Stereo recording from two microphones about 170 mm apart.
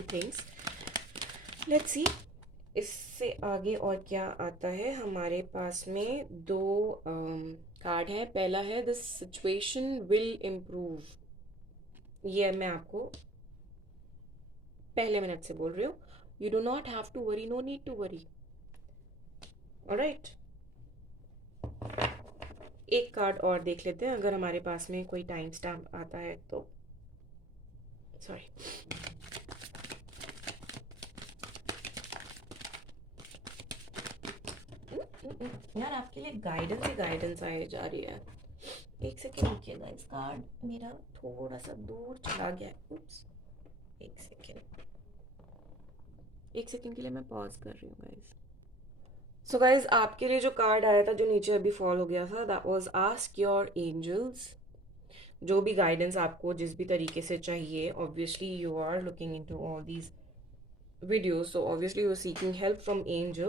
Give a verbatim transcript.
Things. Let's see इससे आगे और क्या आता है। हमारे पास में दो कार्ड है। पहला है द सिचुएशन विल इम्प्रूव। ये मैं आपको पहले मिनट से बोल रही हूँ। You do not have to worry, no need to worry. Alright, एक कार्ड और देख लेते हैं अगर हमारे पास में कोई टाइम स्टैम्प आता है तो। सॉरी, यार आपके लिए गाइडेंस ही गाइडेंस आए जा रही है। एक सेकेंड रुकिएगा, इस कार्ड मेरा थोड़ा सा दूर चला गया है। उप्स, एक सेकेंड एक सेकेंड के लिए मैं पॉज कर रही हूँ गाइज। सो गाइज, आपके लिए जो कार्ड आया था जो नीचे अभी फॉल हो गया था, that was ask your angels. जो भी गाइडेंस आपको जिस भी तरीके से चाहिए, obviously you are looking into all these videos, so obviously you are seeking help from angels.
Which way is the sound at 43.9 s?
35° right (ahead or behind).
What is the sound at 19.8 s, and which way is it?
Speech, 45° right (ahead or behind).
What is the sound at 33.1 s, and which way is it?
Shuffling cards, 25° right (ahead or behind).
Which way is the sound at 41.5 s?
25° right (ahead or behind).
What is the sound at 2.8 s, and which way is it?
Speech, 45° right (ahead or behind).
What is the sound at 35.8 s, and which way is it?
A woman's voice, 30° right (ahead or behind).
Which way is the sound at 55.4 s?
45° right (ahead or behind).